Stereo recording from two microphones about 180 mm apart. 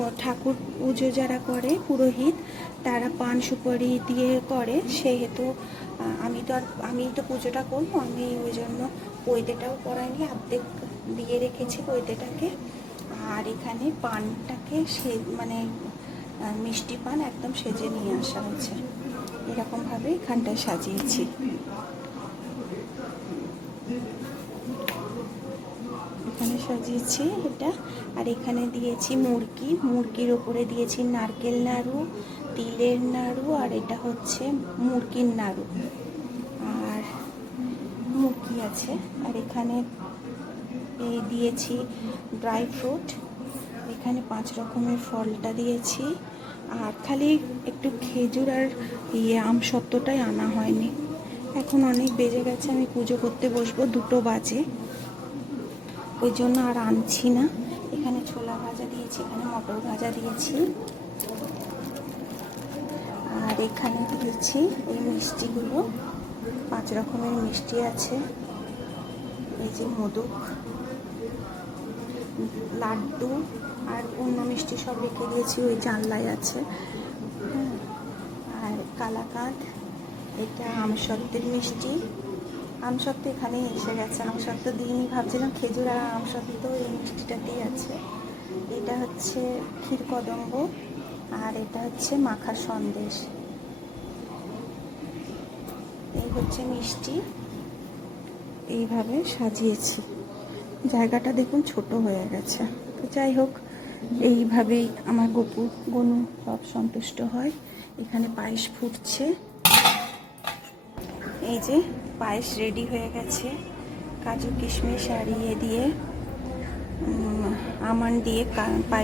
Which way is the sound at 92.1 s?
20° left (ahead or behind).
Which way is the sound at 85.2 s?
15° left (ahead or behind).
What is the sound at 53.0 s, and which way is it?
A woman's voice, 5° left (ahead or behind).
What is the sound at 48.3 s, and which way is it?
A woman's voice, centre (ahead or behind).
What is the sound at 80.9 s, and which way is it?
A woman's voice, 15° left (ahead or behind).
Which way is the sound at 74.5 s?
15° left (ahead or behind).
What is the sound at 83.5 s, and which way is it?
A woman's voice, 20° left (ahead or behind).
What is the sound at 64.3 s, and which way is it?
Speech, 15° left (ahead or behind).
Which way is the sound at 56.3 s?
5° right (ahead or behind).